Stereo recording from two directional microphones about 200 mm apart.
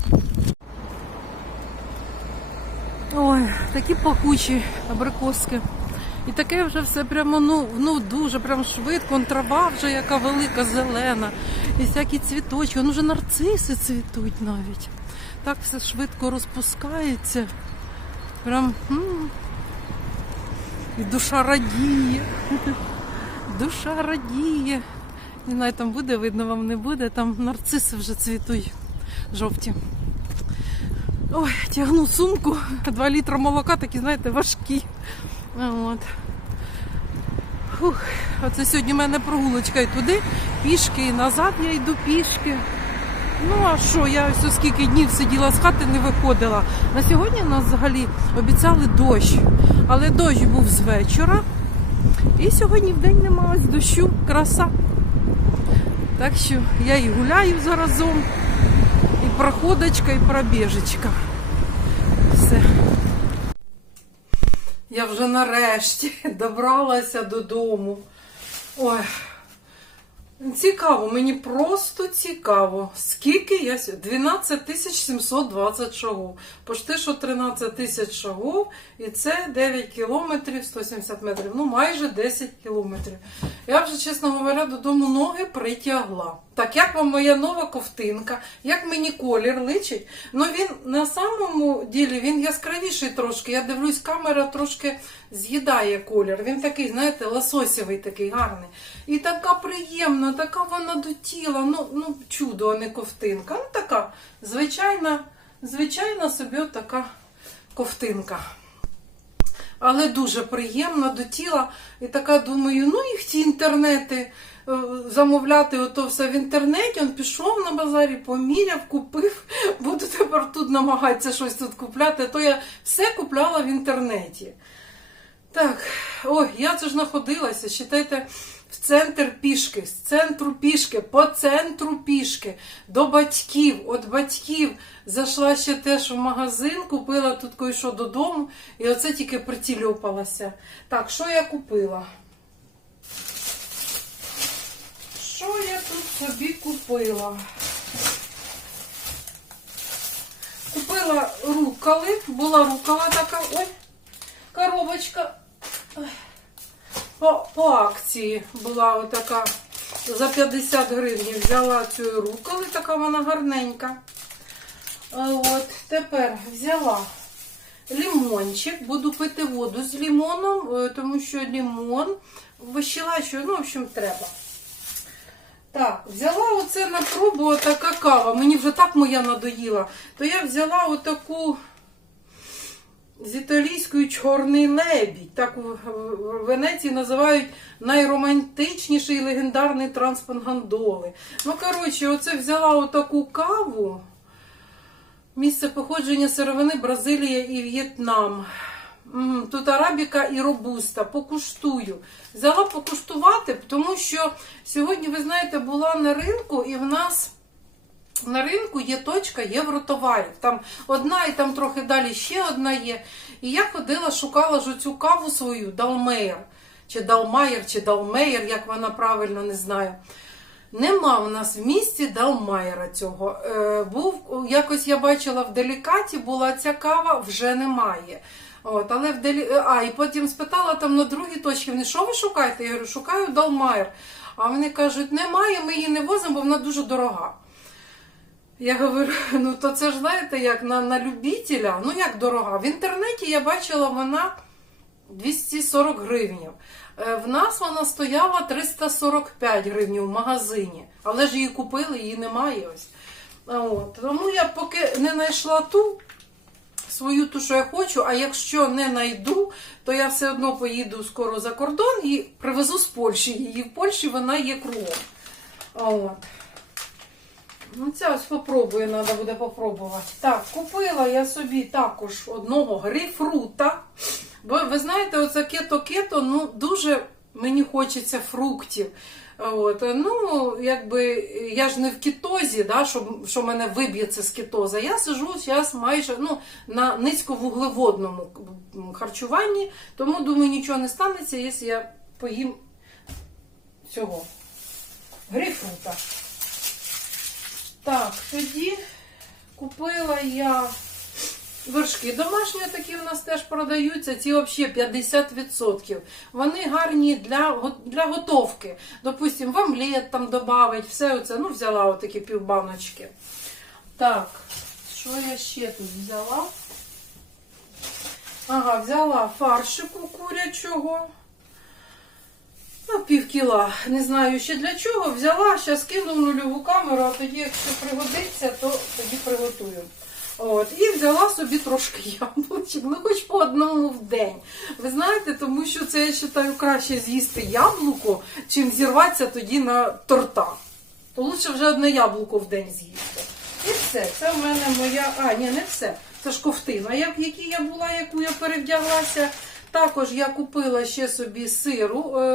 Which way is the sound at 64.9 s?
10° right (ahead or behind).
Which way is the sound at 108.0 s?
Centre (ahead or behind).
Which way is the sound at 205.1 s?
Centre (ahead or behind).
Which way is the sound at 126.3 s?
Centre (ahead or behind).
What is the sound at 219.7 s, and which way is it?
Speech, centre (ahead or behind).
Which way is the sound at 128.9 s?
Centre (ahead or behind).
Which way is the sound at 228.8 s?
Centre (ahead or behind).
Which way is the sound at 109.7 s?
5° right (ahead or behind).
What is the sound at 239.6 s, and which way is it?
A woman's voice, centre (ahead or behind).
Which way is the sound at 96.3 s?
Centre (ahead or behind).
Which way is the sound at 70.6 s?
Centre (ahead or behind).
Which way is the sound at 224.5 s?
Centre (ahead or behind).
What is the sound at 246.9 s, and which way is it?
A woman's voice, centre (ahead or behind).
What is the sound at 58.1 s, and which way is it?
Waves, 50° left (ahead or behind).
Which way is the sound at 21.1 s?
Centre (ahead or behind).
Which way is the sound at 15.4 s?
5° left (ahead or behind).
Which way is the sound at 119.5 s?
Centre (ahead or behind).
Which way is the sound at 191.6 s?
Centre (ahead or behind).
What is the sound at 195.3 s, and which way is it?
Speech, centre (ahead or behind).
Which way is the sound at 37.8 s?
Centre (ahead or behind).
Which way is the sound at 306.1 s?
Centre (ahead or behind).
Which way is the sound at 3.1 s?
10° right (ahead or behind).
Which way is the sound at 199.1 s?
Centre (ahead or behind).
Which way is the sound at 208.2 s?
Centre (ahead or behind).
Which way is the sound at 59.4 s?
Centre (ahead or behind).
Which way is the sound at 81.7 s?
Centre (ahead or behind).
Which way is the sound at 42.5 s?
55° left (ahead or behind).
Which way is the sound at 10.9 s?
Centre (ahead or behind).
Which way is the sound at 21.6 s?
55° left (ahead or behind).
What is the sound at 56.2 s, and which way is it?
A woman's voice, centre (ahead or behind).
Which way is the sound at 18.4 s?
Centre (ahead or behind).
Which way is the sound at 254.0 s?
10° left (ahead or behind).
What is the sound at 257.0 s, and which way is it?
A woman's voice, centre (ahead or behind).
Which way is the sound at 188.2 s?
5° right (ahead or behind).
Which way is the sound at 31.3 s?
Centre (ahead or behind).